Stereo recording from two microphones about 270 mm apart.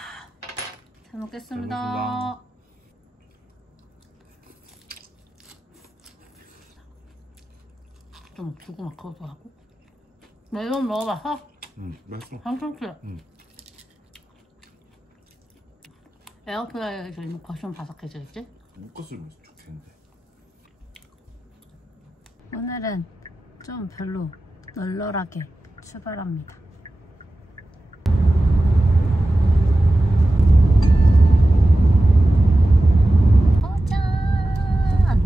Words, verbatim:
잘 먹겠습니다. 잘 먹겠습니다. 좀 조그맣기도 하고. 멜론 먹어봤어? 응, 맛있어. 괜찮지? 응. 에어프라이어에서 이거 겉은 바삭해져있지? 묶었으면 좋겠는데. 오늘은 좀 별로 널널하게 출발합니다.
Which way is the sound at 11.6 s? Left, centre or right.
Right.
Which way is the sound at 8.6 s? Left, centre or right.
Centre.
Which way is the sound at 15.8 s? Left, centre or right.
Centre.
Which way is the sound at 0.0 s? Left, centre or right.
Centre.